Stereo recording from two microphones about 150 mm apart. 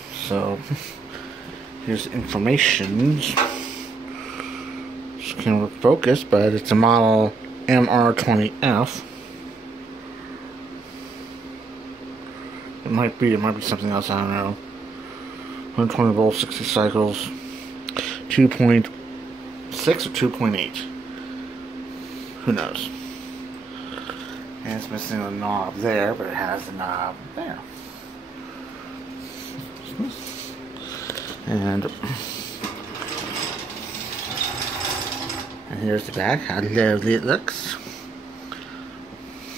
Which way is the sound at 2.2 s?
5° left (ahead or behind).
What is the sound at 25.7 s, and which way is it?
Speech, 5° left (ahead or behind).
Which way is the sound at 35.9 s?
5° left (ahead or behind).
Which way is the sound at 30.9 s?
20° left (ahead or behind).